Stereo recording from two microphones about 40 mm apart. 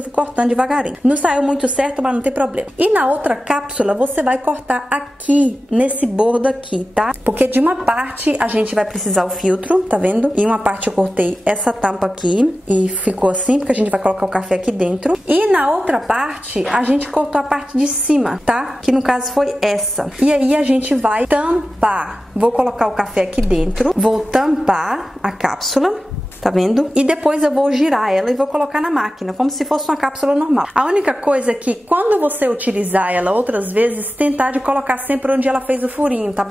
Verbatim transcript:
cortando devagarinho. Não saiu muito certo, mas não tem problema. E na outra cápsula você vai cortar aqui, nesse bordo aqui, tá? Porque de uma parte a gente vai precisar o filtro, tá vendo? E uma parte eu cortei essa tampa aqui e ficou assim, porque a gente vai colocar o café aqui dentro. E na outra parte a gente cortou a parte de cima, tá? Que no caso foi essa. E aí a gente vai tampar. Vou colocar o café aqui dentro, vou tampar a cápsula. Tá vendo? E depois eu vou girar ela e vou colocar na máquina, como se fosse uma cápsula normal. A única coisa é que quando você utilizar ela outras vezes, tentar de colocar sempre onde ela fez o furinho, tá bom?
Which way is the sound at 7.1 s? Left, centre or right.
Right.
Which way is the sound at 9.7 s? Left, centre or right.
Right.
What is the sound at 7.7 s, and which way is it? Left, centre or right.
A woman's voice, right.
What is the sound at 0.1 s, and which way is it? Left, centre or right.
A woman's voice, right.